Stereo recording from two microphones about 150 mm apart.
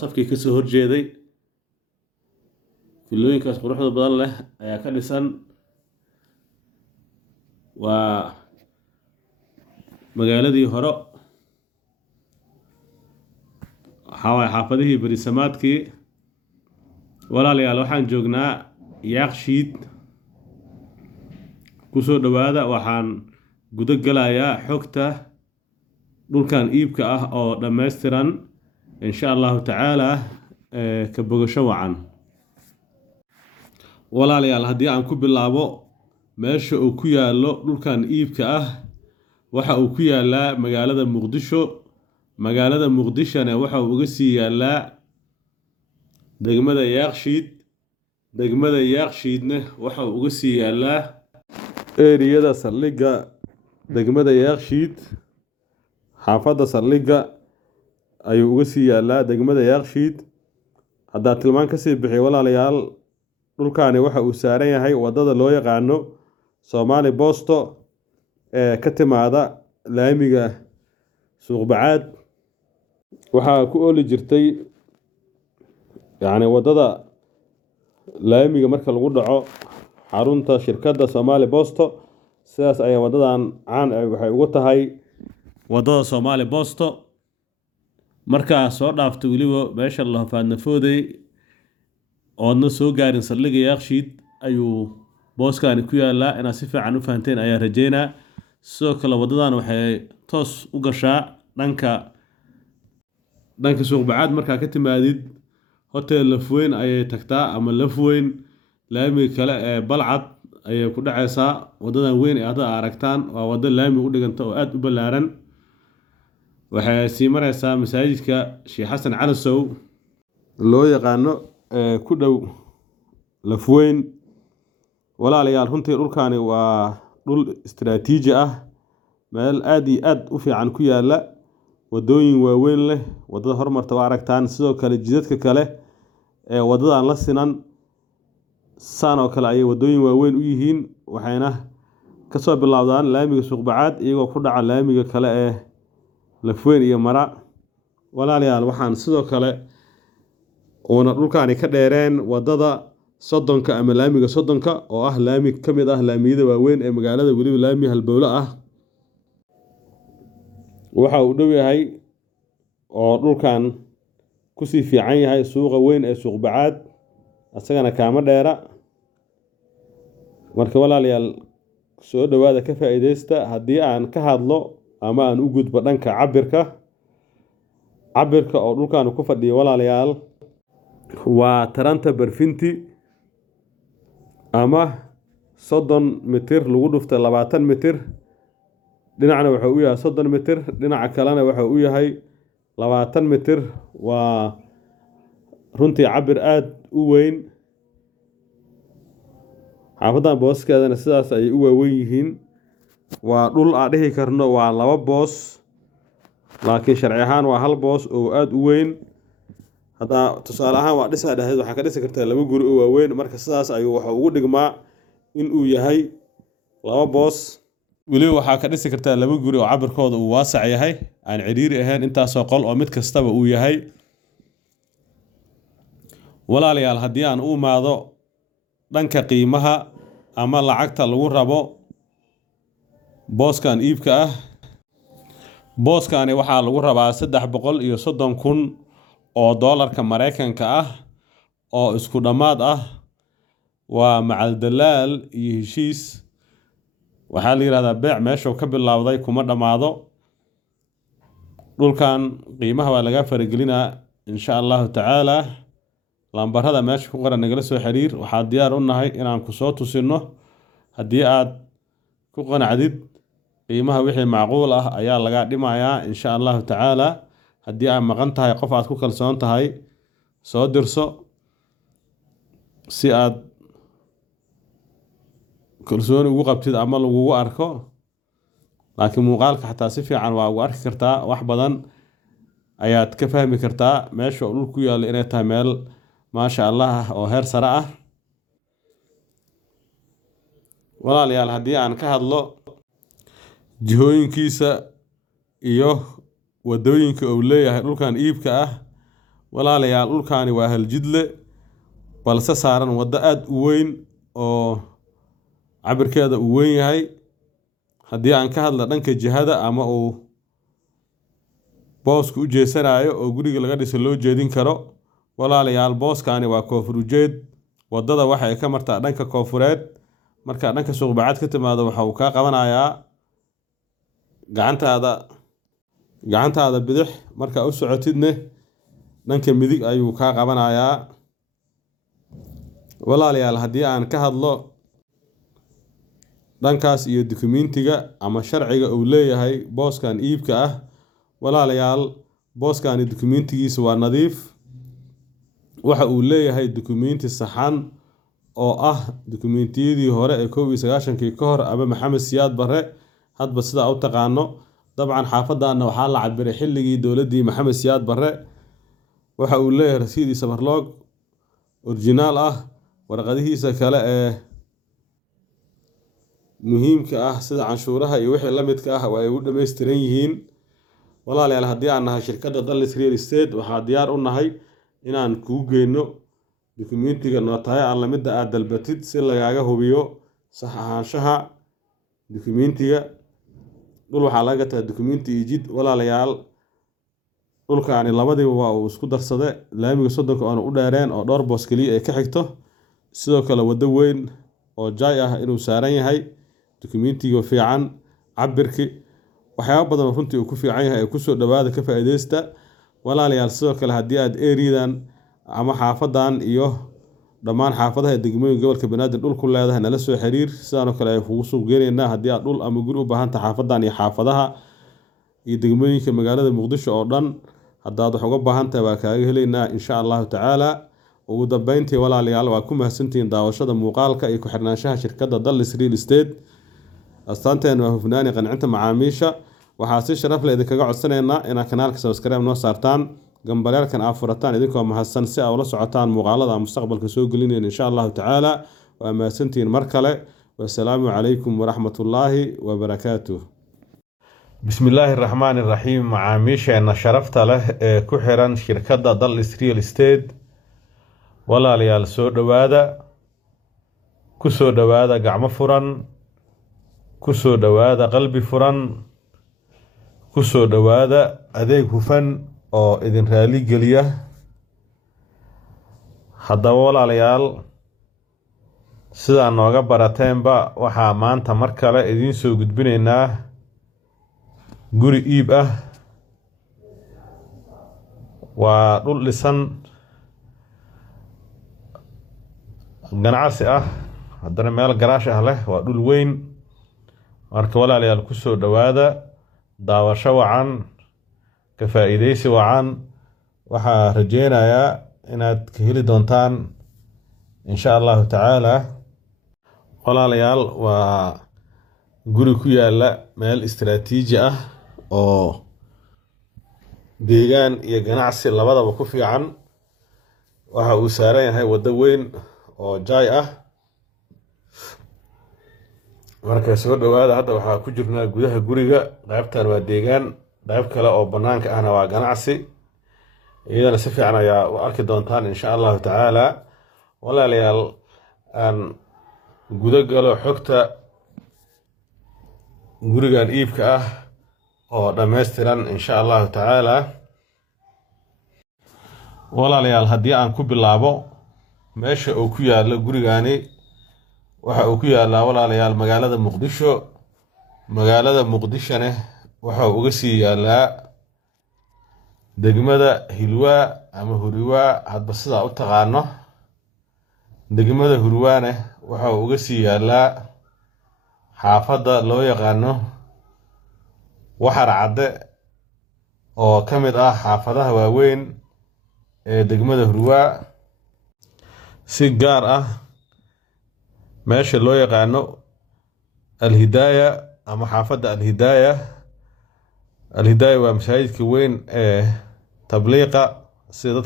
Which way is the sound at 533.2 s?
25° left (ahead or behind).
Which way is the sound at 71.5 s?
15° left (ahead or behind).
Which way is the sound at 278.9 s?
20° left (ahead or behind).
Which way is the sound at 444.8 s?
20° left (ahead or behind).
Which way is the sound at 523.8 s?
35° left (ahead or behind).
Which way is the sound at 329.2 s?
30° left (ahead or behind).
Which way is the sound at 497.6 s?
25° left (ahead or behind).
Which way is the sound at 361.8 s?
20° left (ahead or behind).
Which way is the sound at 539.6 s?
25° left (ahead or behind).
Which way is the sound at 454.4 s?
10° left (ahead or behind).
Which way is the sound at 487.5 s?
20° left (ahead or behind).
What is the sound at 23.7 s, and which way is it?
A man's voice, 25° left (ahead or behind).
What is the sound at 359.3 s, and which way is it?
Speech, 20° left (ahead or behind).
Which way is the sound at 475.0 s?
20° left (ahead or behind).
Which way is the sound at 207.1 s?
50° left (ahead or behind).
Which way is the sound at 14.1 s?
30° left (ahead or behind).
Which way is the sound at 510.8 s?
30° left (ahead or behind).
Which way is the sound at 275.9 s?
20° left (ahead or behind).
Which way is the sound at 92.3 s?
40° left (ahead or behind).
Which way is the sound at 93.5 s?
40° left (ahead or behind).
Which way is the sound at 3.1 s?
25° left (ahead or behind).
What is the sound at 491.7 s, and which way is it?
Speech, 20° left (ahead or behind).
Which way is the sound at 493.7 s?
30° left (ahead or behind).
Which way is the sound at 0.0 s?
30° left (ahead or behind).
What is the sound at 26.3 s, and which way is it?
A man's voice, 25° left (ahead or behind).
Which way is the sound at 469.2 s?
20° left (ahead or behind).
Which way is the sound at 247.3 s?
20° left (ahead or behind).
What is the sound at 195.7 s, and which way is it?
Speech, 20° left (ahead or behind).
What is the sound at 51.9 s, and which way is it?
Speech, 20° left (ahead or behind).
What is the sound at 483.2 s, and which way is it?
Speech, 20° left (ahead or behind).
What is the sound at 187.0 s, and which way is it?
Speech, 20° left (ahead or behind).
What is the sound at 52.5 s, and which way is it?
Speech, 40° left (ahead or behind).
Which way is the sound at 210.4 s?
30° left (ahead or behind).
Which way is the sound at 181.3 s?
60° left (ahead or behind).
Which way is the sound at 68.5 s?
20° left (ahead or behind).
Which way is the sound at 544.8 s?
10° left (ahead or behind).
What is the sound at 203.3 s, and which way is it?
Speech, 35° left (ahead or behind).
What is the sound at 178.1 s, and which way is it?
Speech, 15° left (ahead or behind).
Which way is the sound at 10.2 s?
30° left (ahead or behind).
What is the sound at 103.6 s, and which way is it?
Speech, 25° left (ahead or behind).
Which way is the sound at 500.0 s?
35° left (ahead or behind).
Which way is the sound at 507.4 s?
30° left (ahead or behind).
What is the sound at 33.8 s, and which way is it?
A man's voice, 30° left (ahead or behind).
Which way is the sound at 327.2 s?
25° left (ahead or behind).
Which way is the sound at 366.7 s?
20° left (ahead or behind).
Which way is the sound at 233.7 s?
30° left (ahead or behind).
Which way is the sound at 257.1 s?
20° left (ahead or behind).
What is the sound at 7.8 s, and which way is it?
A man's voice, 30° left (ahead or behind).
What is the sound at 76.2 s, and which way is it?
Speech, 15° left (ahead or behind).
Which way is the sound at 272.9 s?
25° left (ahead or behind).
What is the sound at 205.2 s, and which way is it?
Speech, 20° left (ahead or behind).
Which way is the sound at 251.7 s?
20° left (ahead or behind).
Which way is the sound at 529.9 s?
20° left (ahead or behind).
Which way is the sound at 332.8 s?
25° left (ahead or behind).